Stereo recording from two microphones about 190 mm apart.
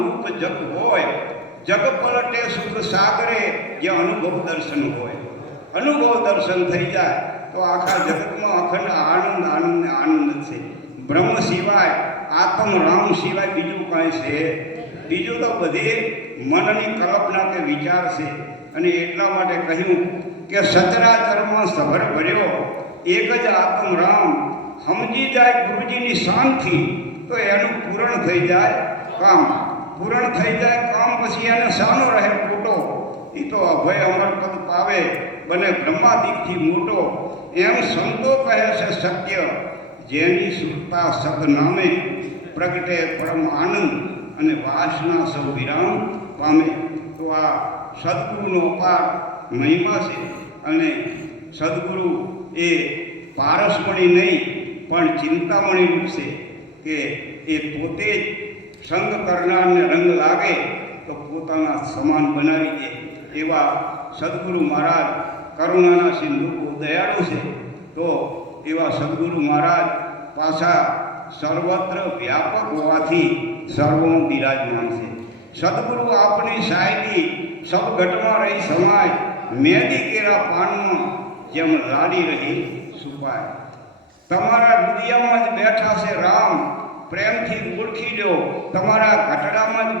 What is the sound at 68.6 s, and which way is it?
A man's voice, 60° left (ahead or behind).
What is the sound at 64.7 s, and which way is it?
A man's voice, 65° left (ahead or behind).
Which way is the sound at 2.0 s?
65° left (ahead or behind).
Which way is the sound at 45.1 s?
65° left (ahead or behind).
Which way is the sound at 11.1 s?
65° left (ahead or behind).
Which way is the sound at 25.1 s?
65° left (ahead or behind).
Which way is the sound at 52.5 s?
65° left (ahead or behind).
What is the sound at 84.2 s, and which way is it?
A man's voice, 65° left (ahead or behind).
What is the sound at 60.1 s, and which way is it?
A man's voice, 65° left (ahead or behind).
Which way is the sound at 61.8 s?
65° left (ahead or behind).